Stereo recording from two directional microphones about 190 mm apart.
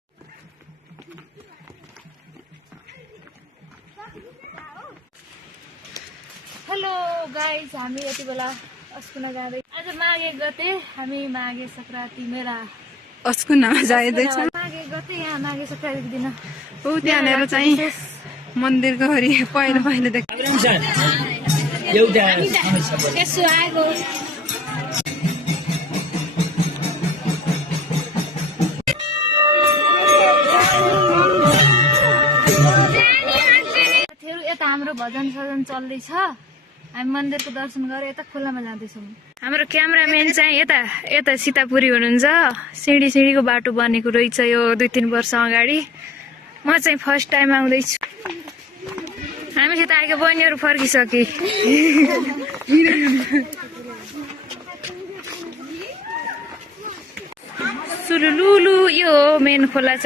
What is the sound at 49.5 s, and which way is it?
A woman's voice, 20° right (ahead or behind).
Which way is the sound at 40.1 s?
10° right (ahead or behind).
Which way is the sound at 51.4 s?
25° right (ahead or behind).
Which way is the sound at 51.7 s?
10° right (ahead or behind).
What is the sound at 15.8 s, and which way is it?
A man's voice, 5° right (ahead or behind).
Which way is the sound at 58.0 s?
10° right (ahead or behind).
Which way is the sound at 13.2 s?
Centre (ahead or behind).